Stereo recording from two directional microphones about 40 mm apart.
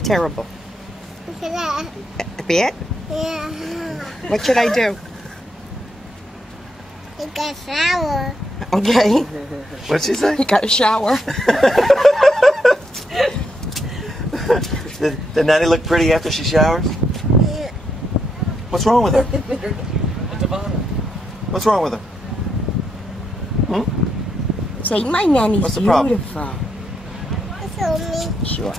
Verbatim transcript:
Terrible. Bad? Yeah. What should I do? He got a shower. Okay. What'd she say? He got a shower. did, did Nanny look pretty after she showers? Yeah. What's wrong with her? What's wrong with her? Hmm? Say, my Nanny's What's the beautiful. Problem? Show me. Sure.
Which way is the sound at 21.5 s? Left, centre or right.
Centre.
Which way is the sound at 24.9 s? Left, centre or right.
Left.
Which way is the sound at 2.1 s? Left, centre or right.
Centre.